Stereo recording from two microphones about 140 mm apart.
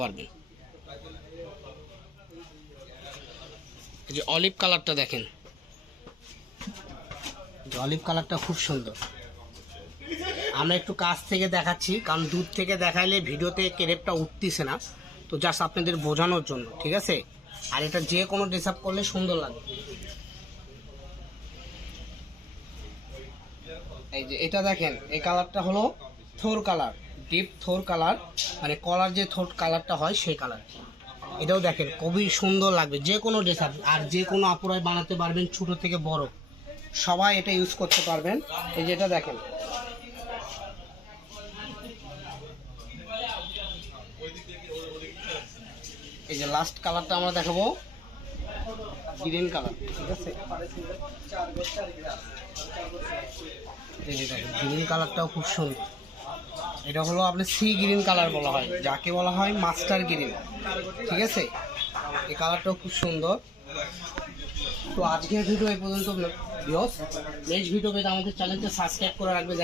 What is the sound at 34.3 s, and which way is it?
Speech, 50° right (ahead or behind).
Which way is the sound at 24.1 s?
30° right (ahead or behind).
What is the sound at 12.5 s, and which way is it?
A man's voice, 20° right (ahead or behind).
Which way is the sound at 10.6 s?
35° right (ahead or behind).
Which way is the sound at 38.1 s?
Centre (ahead or behind).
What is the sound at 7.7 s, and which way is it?
Speech, 25° right (ahead or behind).